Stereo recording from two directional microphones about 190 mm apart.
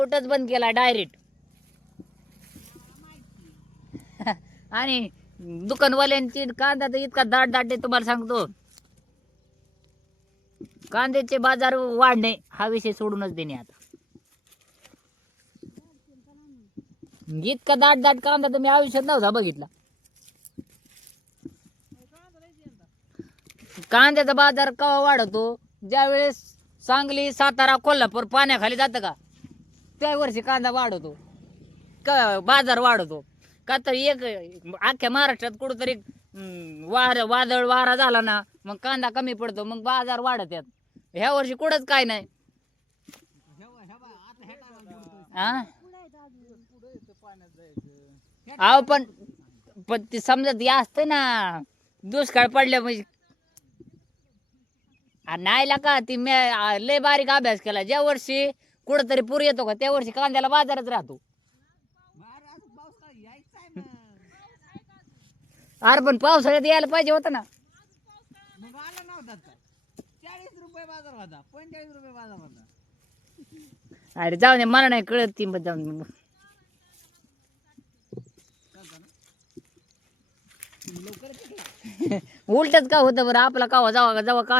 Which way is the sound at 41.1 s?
Centre (ahead or behind).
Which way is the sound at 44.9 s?
10° left (ahead or behind).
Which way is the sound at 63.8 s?
30° left (ahead or behind).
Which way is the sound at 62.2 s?
35° left (ahead or behind).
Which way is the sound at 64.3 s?
60° left (ahead or behind).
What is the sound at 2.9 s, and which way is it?
Vehicle, 30° left (ahead or behind).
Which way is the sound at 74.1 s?
10° right (ahead or behind).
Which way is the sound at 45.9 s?
25° left (ahead or behind).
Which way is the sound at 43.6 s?
30° left (ahead or behind).